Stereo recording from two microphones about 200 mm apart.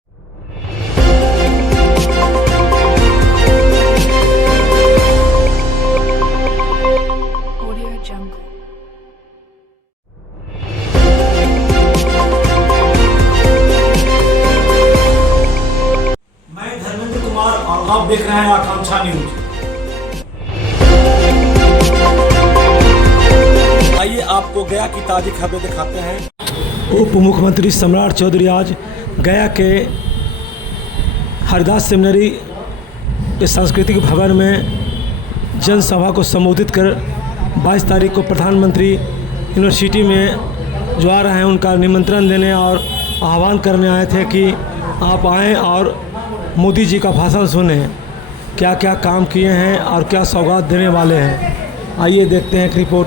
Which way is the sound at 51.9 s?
25° left (ahead or behind).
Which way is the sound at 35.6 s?
45° left (ahead or behind).